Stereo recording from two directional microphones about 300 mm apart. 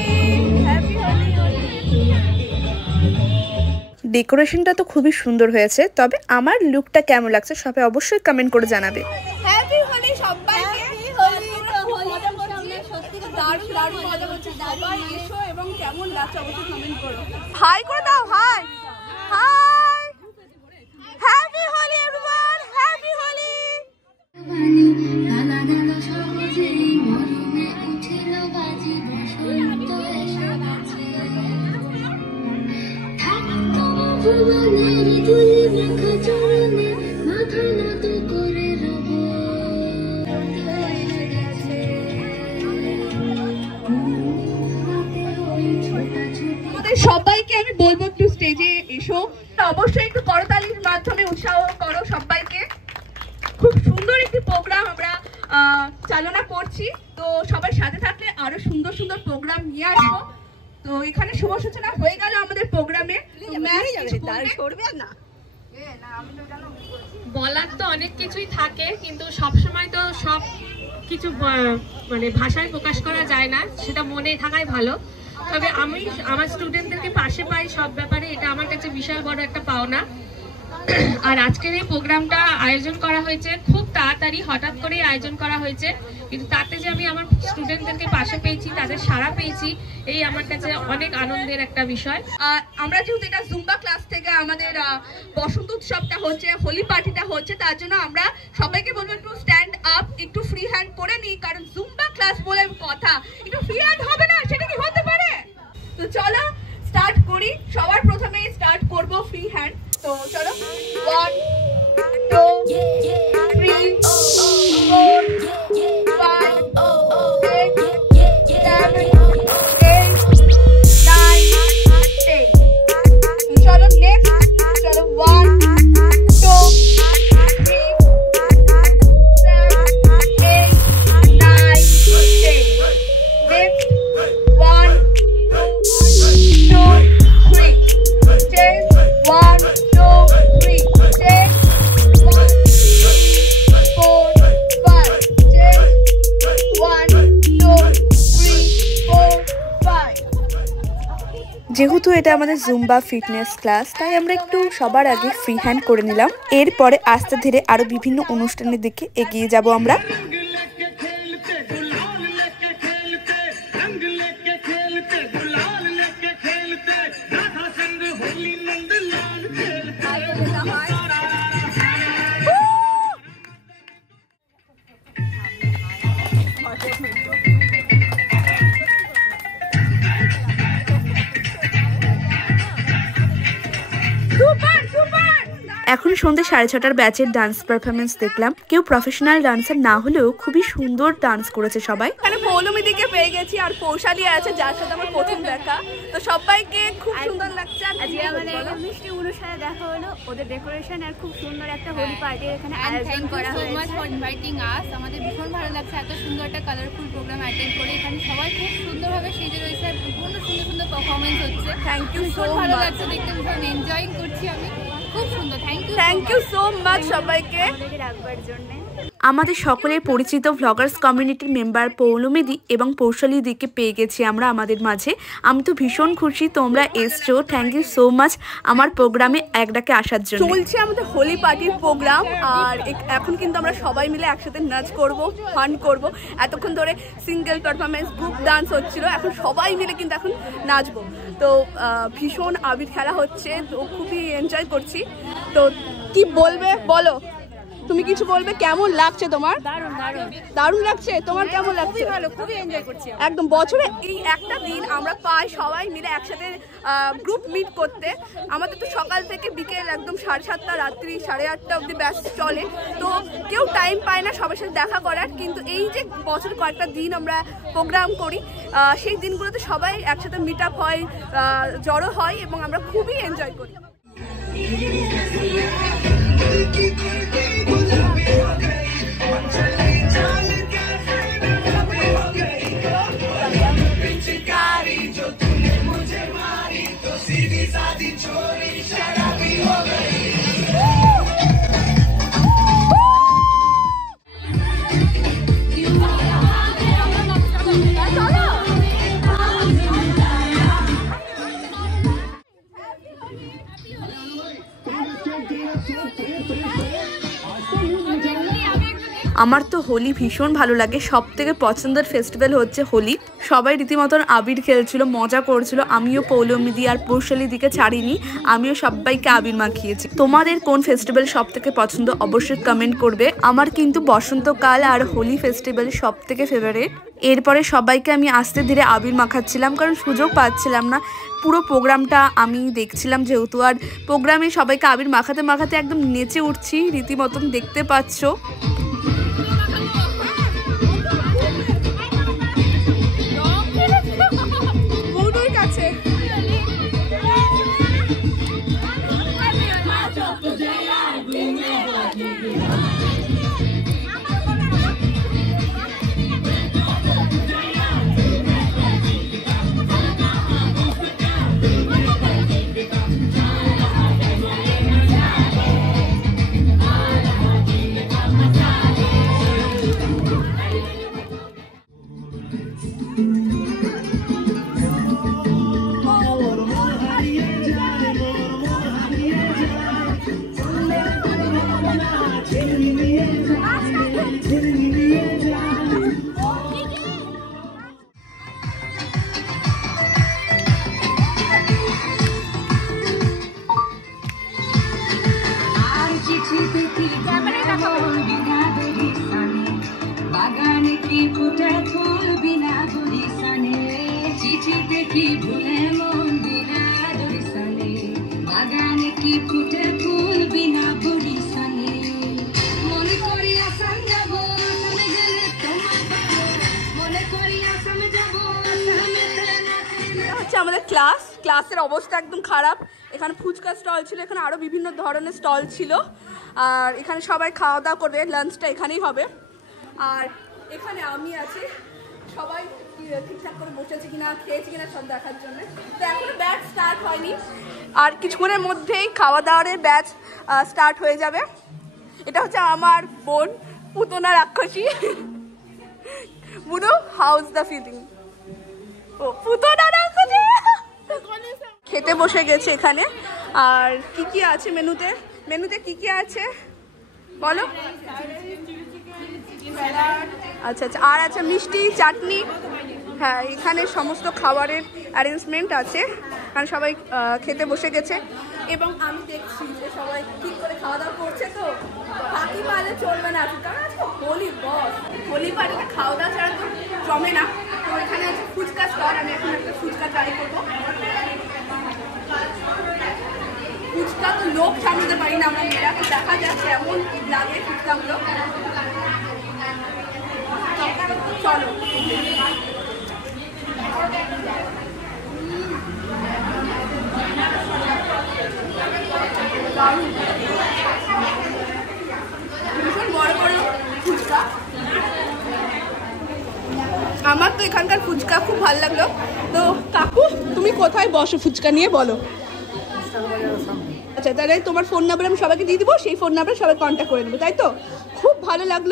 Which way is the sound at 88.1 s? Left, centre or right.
Centre.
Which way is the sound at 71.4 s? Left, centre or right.
Centre.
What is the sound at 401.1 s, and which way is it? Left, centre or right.
Music, centre.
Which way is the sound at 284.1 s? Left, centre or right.
Centre.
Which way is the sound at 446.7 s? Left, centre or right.
Centre.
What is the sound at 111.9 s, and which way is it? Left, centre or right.
Child singing, centre.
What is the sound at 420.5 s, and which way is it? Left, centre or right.
A woman's voice, centre.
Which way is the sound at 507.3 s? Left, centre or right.
Centre.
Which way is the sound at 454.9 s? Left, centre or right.
Centre.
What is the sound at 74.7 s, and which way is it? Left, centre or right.
Speech, centre.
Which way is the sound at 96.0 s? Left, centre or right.
Left.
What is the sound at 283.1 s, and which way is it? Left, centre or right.
Music, centre.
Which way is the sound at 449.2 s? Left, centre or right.
Centre.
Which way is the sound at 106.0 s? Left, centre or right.
Left.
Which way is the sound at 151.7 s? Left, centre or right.
Centre.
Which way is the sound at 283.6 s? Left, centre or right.
Centre.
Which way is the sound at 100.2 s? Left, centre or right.
Left.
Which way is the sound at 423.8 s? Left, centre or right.
Centre.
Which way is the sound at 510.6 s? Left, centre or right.
Centre.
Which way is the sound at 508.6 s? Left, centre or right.
Centre.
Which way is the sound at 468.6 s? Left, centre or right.
Left.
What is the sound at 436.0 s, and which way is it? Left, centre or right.
A woman's voice, centre.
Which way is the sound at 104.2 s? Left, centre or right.
Left.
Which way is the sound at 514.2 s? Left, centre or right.
Centre.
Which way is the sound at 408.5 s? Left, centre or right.
Left.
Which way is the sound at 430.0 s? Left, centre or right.
Left.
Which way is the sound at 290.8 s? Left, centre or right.
Centre.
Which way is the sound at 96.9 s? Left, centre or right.
Centre.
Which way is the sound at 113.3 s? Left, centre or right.
Centre.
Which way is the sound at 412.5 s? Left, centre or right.
Centre.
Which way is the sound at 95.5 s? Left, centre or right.
Centre.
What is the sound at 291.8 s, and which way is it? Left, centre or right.
Music, centre.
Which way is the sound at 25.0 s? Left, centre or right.
Left.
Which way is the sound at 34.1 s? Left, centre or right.
Centre.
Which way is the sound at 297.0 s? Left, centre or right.
Centre.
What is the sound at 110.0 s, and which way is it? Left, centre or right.
Speech, centre.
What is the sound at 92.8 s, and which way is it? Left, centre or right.
Speech, centre.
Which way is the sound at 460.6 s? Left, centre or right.
Centre.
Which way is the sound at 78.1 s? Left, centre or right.
Centre.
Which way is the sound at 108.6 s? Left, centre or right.
Centre.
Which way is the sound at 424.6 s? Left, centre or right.
Centre.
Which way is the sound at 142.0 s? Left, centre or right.
Centre.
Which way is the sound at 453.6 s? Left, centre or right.
Centre.